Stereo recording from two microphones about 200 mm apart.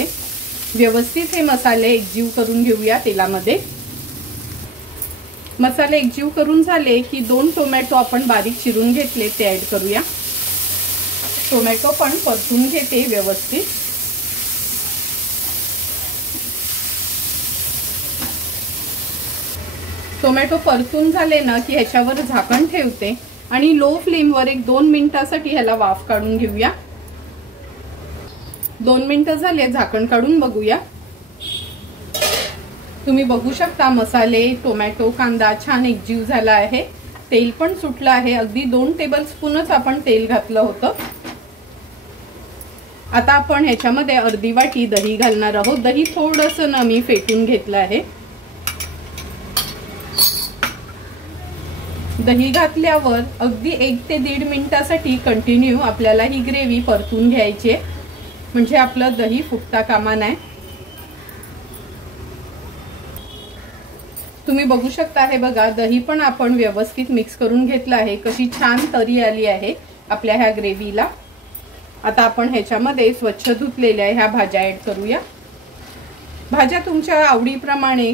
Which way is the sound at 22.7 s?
40° right (ahead or behind).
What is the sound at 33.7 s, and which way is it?
A woman's voice, 55° right (ahead or behind).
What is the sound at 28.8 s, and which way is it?
A woman's voice, 35° right (ahead or behind).